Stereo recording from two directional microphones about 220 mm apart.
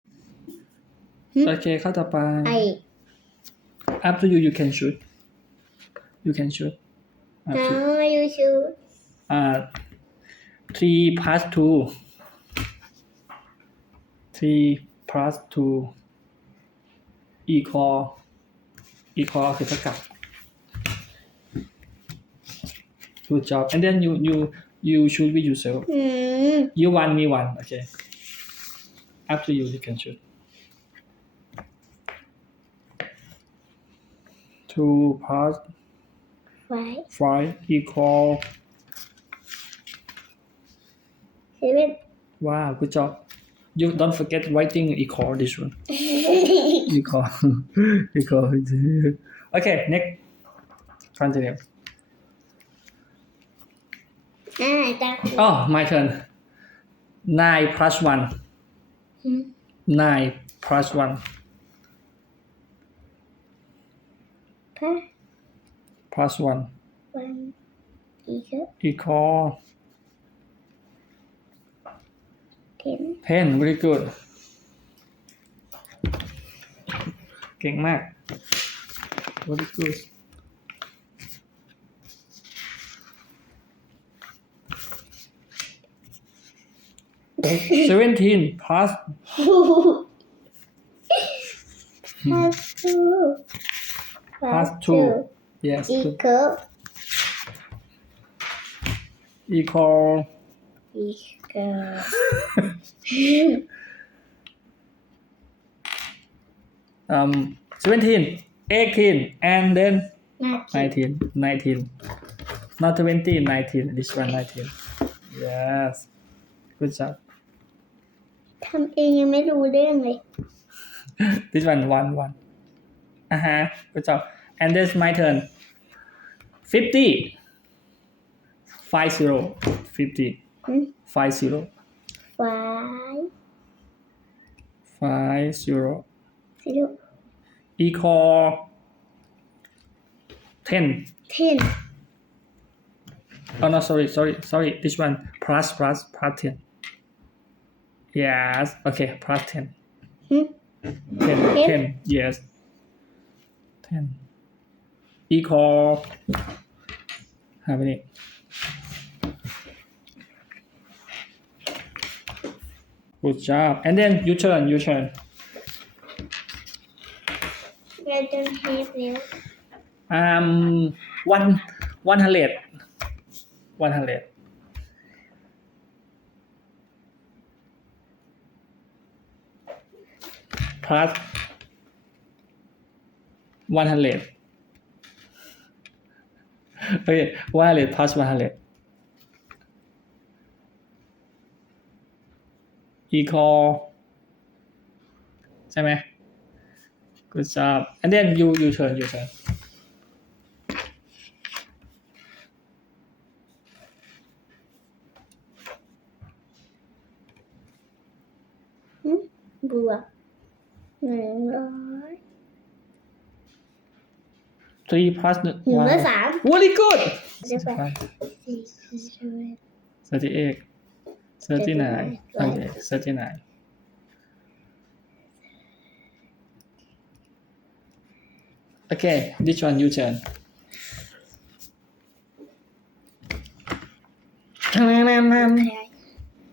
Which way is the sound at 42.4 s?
10° right (ahead or behind).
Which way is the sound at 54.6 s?
35° right (ahead or behind).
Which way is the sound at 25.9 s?
30° right (ahead or behind).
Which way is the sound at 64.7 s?
35° right (ahead or behind).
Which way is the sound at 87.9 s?
Centre (ahead or behind).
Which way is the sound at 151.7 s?
5° right (ahead or behind).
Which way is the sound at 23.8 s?
5° right (ahead or behind).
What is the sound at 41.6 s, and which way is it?
A woman's voice, 30° right (ahead or behind).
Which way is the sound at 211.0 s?
35° right (ahead or behind).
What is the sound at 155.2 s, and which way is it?
Speech, centre (ahead or behind).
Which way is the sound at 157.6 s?
Centre (ahead or behind).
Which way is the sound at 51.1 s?
5° right (ahead or behind).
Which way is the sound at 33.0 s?
35° left (ahead or behind).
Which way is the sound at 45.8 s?
40° right (ahead or behind).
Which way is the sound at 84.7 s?
30° left (ahead or behind).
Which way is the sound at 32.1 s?
35° left (ahead or behind).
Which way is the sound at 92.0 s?
25° right (ahead or behind).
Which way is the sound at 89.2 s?
35° right (ahead or behind).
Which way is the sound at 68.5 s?
35° right (ahead or behind).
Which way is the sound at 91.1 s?
40° right (ahead or behind).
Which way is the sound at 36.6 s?
25° right (ahead or behind).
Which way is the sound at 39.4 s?
35° left (ahead or behind).